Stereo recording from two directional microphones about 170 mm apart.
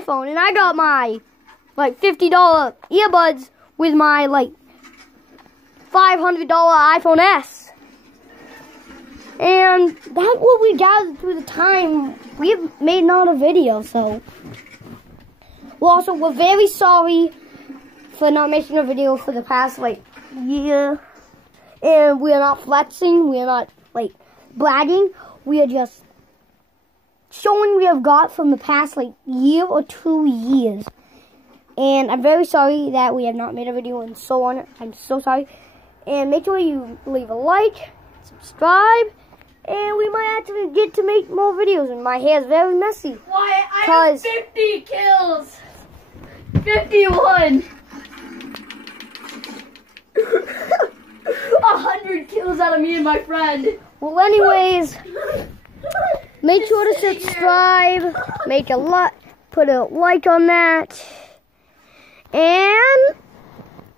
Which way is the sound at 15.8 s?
30° right (ahead or behind).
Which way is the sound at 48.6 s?
55° left (ahead or behind).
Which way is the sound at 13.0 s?
30° right (ahead or behind).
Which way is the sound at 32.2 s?
15° right (ahead or behind).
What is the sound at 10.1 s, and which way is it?
Speech, 40° right (ahead or behind).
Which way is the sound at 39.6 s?
10° right (ahead or behind).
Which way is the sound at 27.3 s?
10° right (ahead or behind).